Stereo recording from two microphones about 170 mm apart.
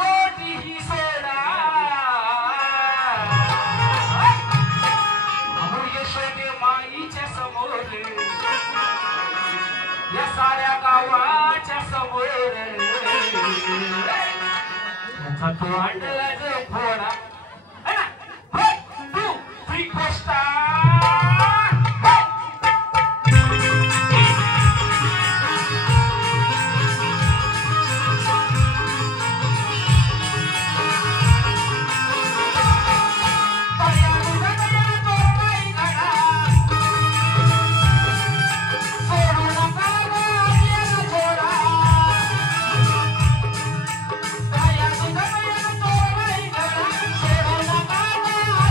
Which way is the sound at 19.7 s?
15° left (ahead or behind).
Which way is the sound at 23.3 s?
10° left (ahead or behind).